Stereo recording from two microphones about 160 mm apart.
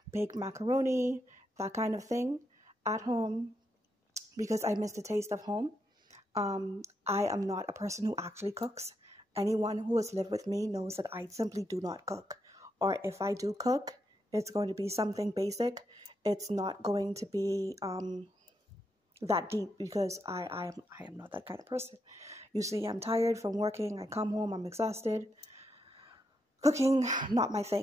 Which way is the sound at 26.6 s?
20° right (ahead or behind).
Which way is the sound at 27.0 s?
55° right (ahead or behind).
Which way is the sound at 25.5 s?
40° right (ahead or behind).